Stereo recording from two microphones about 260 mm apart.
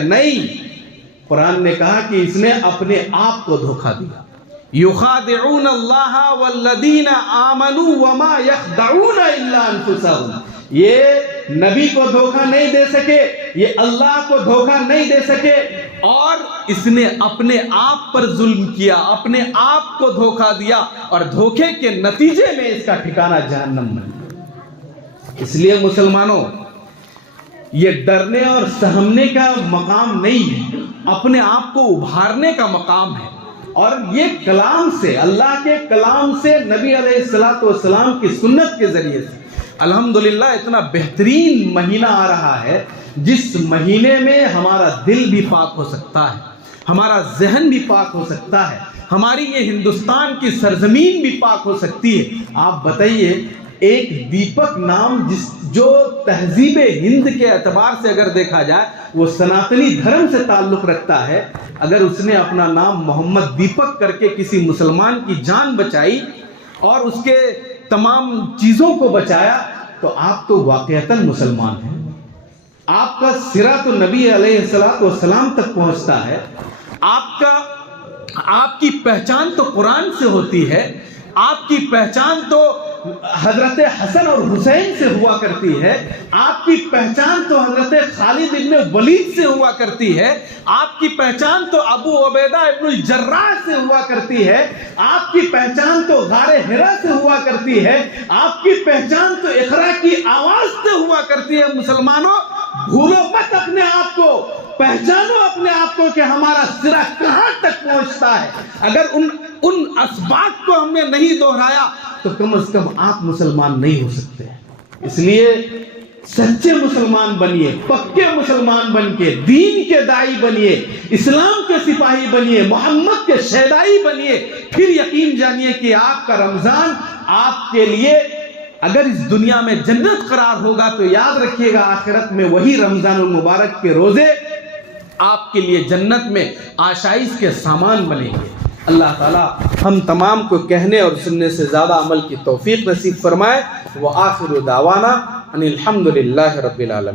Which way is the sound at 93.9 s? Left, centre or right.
Left.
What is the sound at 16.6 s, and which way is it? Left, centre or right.
A man's voice, left.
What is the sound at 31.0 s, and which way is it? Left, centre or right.
A man's voice, left.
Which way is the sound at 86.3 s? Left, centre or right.
Left.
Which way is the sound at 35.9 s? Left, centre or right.
Left.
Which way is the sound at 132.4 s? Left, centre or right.
Left.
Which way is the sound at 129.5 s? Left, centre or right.
Left.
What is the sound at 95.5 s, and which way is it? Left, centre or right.
A man's voice, left.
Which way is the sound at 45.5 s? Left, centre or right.
Left.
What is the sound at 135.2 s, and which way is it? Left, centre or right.
A man's voice, left.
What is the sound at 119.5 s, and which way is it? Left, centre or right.
A man's voice, left.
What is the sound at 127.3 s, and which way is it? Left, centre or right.
A man's voice, left.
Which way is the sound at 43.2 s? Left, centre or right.
Left.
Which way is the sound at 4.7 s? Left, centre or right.
Left.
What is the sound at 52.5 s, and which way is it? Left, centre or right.
Speech, left.